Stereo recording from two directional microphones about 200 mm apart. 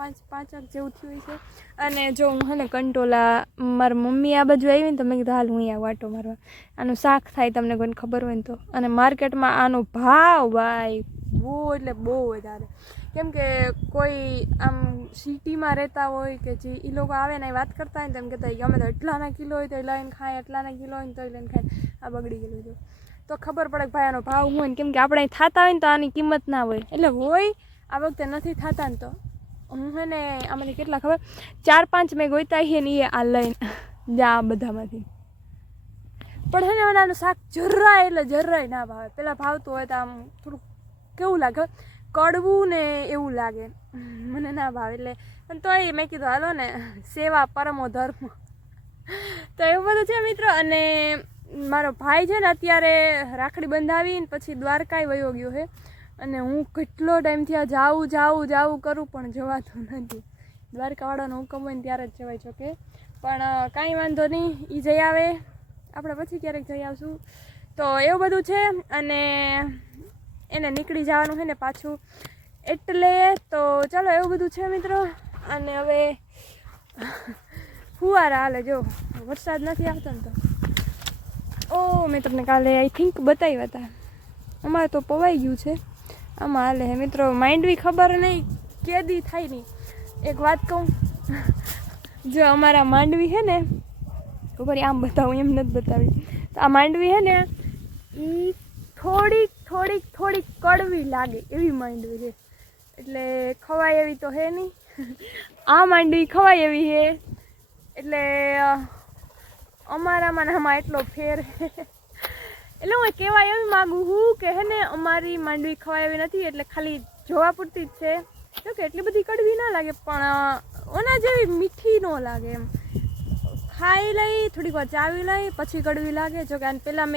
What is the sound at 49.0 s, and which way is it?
Speech, 20° right (ahead or behind).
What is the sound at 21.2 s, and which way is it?
Speech, 20° right (ahead or behind).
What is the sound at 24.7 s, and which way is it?
Speech, centre (ahead or behind).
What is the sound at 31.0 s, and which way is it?
Speech, 5° right (ahead or behind).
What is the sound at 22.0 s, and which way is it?
Speech, 5° right (ahead or behind).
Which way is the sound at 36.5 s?
25° right (ahead or behind).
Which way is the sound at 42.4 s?
20° right (ahead or behind).